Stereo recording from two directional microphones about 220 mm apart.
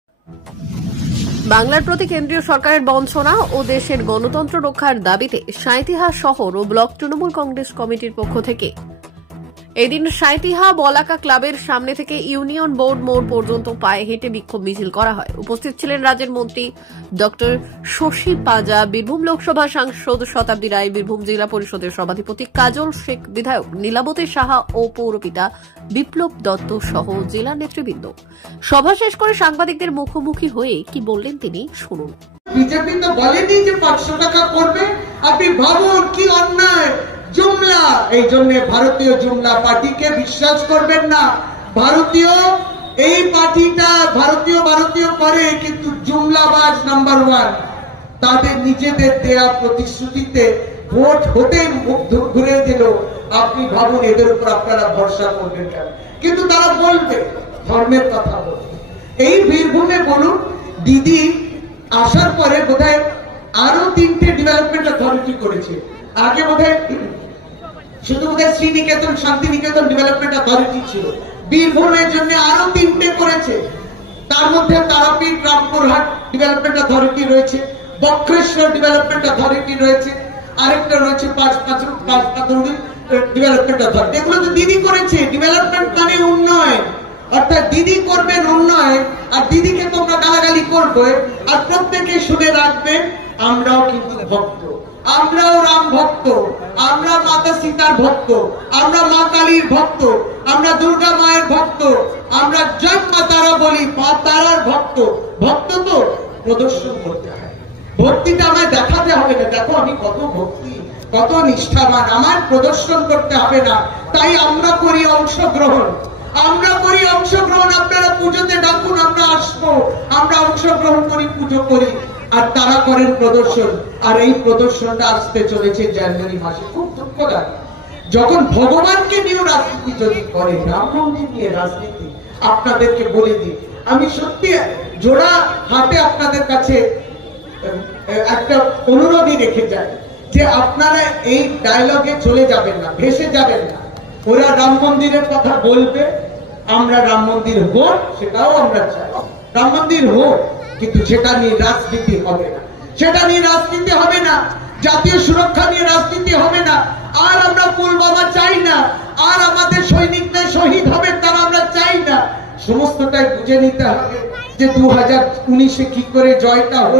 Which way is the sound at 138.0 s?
50° right (ahead or behind).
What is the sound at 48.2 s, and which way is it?
A woman's voice, 50° right (ahead or behind).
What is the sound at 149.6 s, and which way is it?
Speech, 50° right (ahead or behind).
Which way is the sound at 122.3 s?
50° right (ahead or behind).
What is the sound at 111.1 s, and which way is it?
A man's voice, 50° right (ahead or behind).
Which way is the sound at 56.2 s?
50° right (ahead or behind).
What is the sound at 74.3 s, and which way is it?
A woman's voice, 50° right (ahead or behind).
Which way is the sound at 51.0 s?
50° right (ahead or behind).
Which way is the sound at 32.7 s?
50° right (ahead or behind).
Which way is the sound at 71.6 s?
50° right (ahead or behind).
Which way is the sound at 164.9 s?
50° right (ahead or behind).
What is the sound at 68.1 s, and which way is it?
A woman's voice, 50° right (ahead or behind).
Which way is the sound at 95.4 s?
50° right (ahead or behind).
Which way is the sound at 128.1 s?
50° right (ahead or behind).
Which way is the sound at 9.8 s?
10° right (ahead or behind).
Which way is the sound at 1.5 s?
15° right (ahead or behind).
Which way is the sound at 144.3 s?
50° right (ahead or behind).